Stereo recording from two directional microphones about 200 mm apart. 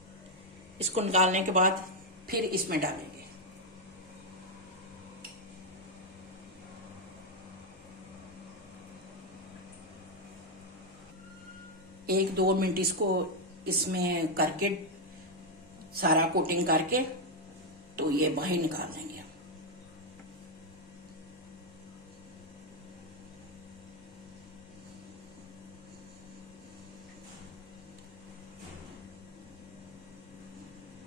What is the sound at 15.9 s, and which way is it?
A woman's voice, 50° right (ahead or behind).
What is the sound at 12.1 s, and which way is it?
Speech, 50° right (ahead or behind).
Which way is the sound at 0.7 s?
30° right (ahead or behind).